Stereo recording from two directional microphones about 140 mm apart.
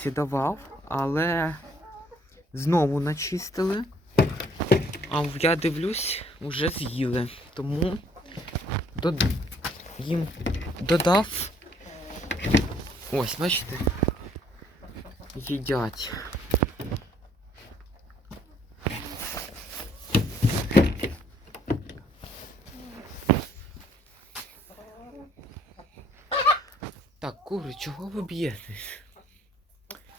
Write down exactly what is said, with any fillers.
давав, але знову начистили. А я дивлюсь, вже з'їли. Тому дод... їм додав. Ось, бачите? Їдять. Так, кури, чого ви б'єтесь?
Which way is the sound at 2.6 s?
20° left (ahead or behind).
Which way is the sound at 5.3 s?
50° left (ahead or behind).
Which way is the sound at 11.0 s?
35° left (ahead or behind).